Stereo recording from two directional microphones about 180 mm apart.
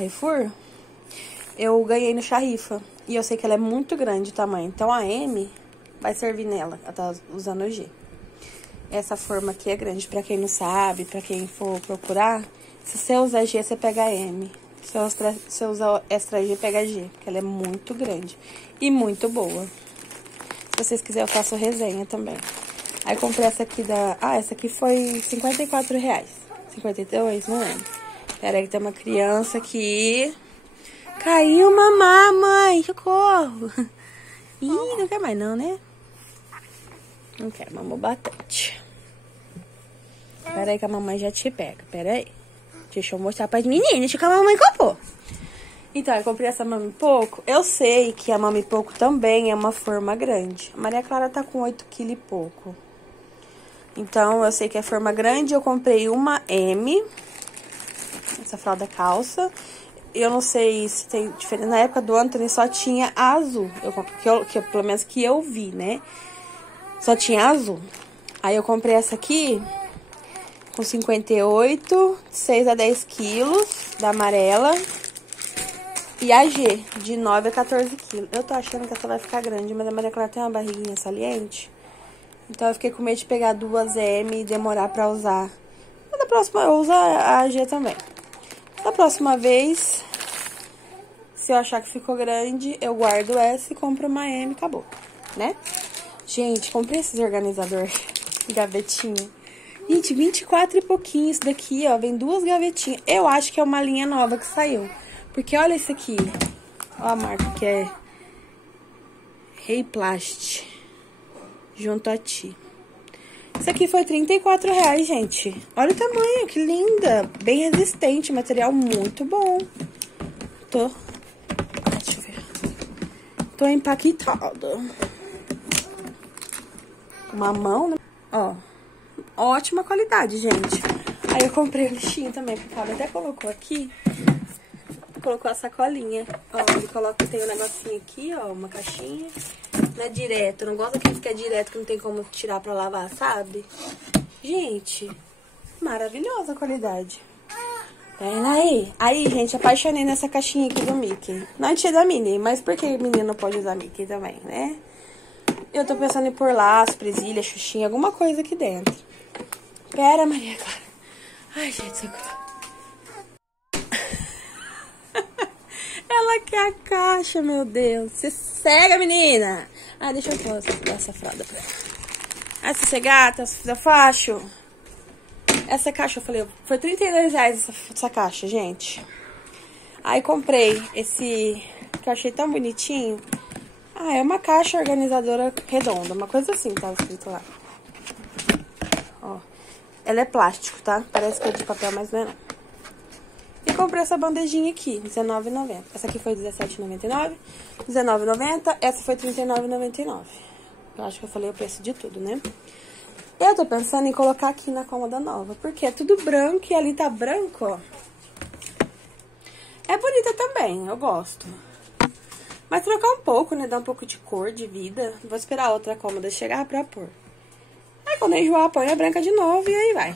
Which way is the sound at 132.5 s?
Centre (ahead or behind).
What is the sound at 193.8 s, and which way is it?
A woman's voice, 5° right (ahead or behind).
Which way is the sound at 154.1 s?
Centre (ahead or behind).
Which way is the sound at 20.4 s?
Centre (ahead or behind).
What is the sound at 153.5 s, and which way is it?
Speech, centre (ahead or behind).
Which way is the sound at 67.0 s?
Centre (ahead or behind).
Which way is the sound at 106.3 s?
20° left (ahead or behind).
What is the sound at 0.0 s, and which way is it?
A woman's voice, centre (ahead or behind).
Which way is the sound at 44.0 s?
Centre (ahead or behind).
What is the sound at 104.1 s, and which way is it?
A woman's voice, 15° left (ahead or behind).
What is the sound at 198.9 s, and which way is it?
Speech, 15° right (ahead or behind).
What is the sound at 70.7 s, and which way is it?
Speech, centre (ahead or behind).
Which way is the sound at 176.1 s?
10° right (ahead or behind).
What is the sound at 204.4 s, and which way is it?
Speech, 20° right (ahead or behind).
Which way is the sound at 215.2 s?
Centre (ahead or behind).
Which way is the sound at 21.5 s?
Centre (ahead or behind).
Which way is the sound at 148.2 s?
15° left (ahead or behind).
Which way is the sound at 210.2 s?
10° right (ahead or behind).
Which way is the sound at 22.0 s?
5° left (ahead or behind).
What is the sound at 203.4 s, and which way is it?
A woman's voice, 15° left (ahead or behind).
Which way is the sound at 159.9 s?
Centre (ahead or behind).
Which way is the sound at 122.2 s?
5° left (ahead or behind).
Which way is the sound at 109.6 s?
Centre (ahead or behind).